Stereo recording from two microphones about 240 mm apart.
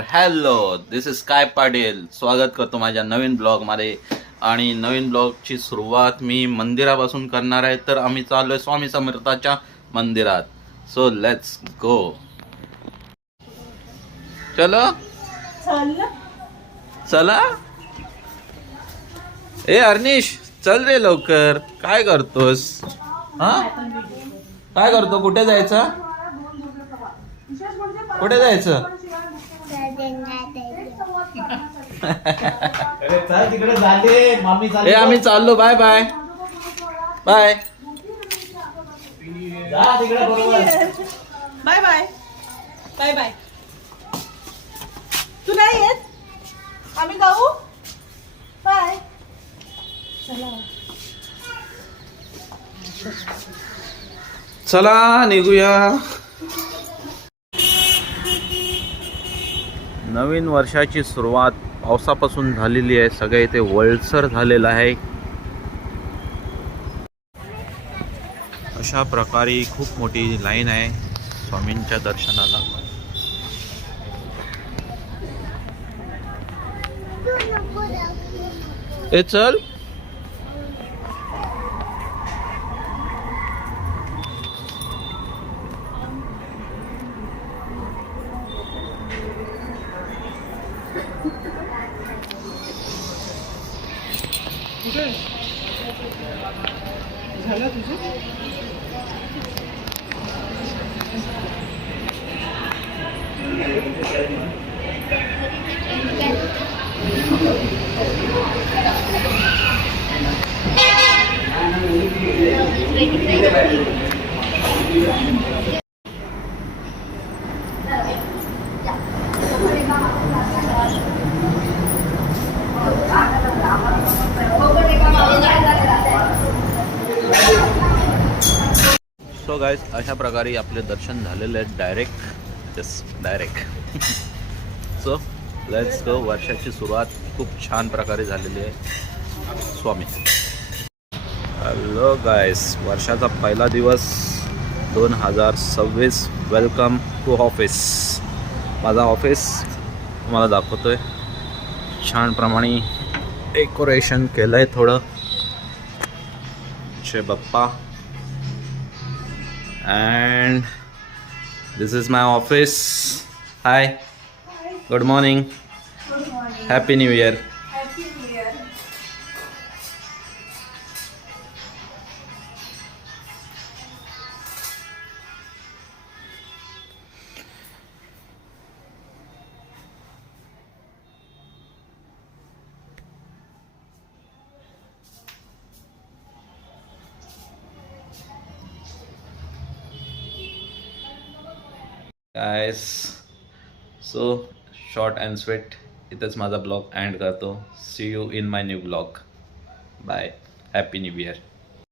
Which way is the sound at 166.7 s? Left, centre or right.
Centre.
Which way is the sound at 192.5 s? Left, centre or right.
Centre.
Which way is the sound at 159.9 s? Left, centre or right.
Right.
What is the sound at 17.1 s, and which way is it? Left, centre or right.
Speech, centre.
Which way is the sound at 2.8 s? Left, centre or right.
Right.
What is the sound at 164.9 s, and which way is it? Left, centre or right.
Speech, centre.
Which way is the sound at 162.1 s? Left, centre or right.
Centre.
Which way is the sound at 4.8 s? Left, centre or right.
Centre.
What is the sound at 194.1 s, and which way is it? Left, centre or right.
Speech, centre.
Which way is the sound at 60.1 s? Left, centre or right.
Centre.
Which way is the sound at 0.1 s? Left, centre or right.
Right.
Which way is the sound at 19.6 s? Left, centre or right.
Centre.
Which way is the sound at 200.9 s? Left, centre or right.
Centre.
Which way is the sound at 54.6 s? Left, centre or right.
Centre.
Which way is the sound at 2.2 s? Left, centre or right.
Centre.